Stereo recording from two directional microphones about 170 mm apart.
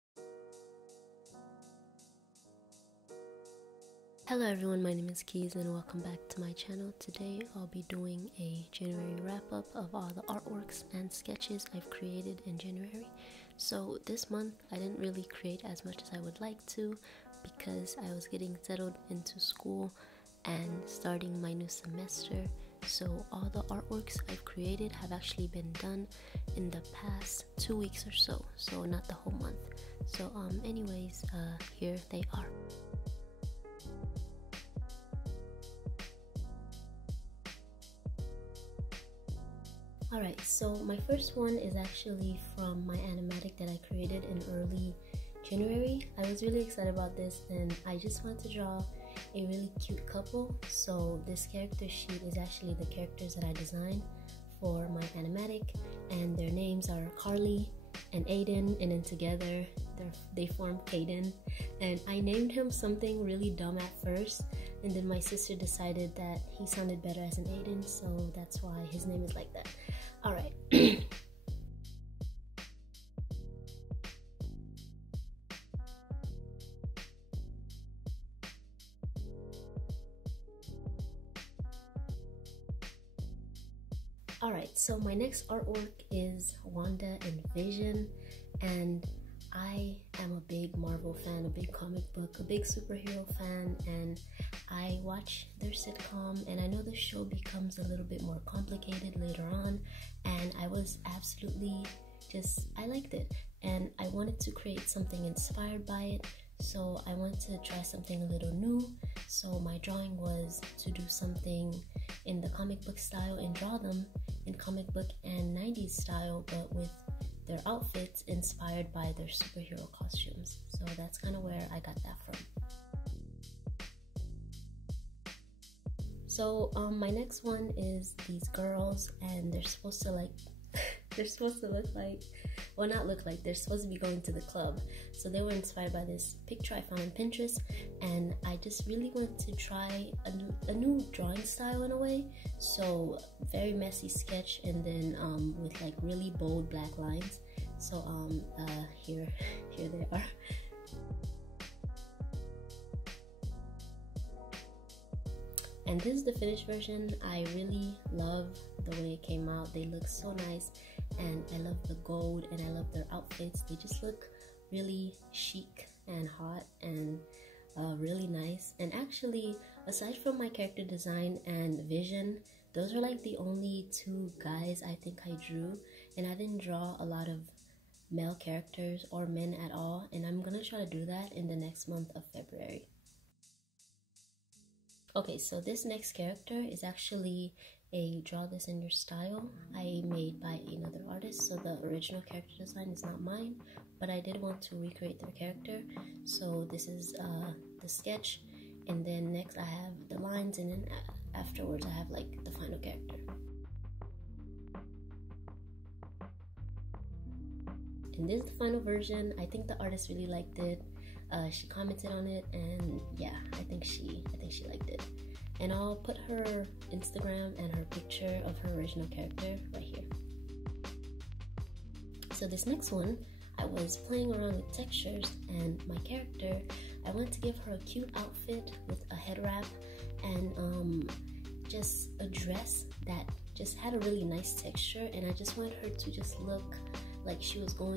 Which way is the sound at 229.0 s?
40° right (ahead or behind).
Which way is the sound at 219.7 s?
Centre (ahead or behind).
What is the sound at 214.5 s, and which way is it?
Music, 40° right (ahead or behind).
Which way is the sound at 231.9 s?
40° right (ahead or behind).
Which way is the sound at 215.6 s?
40° right (ahead or behind).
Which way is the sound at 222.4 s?
35° right (ahead or behind).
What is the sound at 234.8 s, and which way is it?
A woman's voice, 40° right (ahead or behind).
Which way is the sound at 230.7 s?
Centre (ahead or behind).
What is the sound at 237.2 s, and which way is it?
A woman's voice, 45° right (ahead or behind).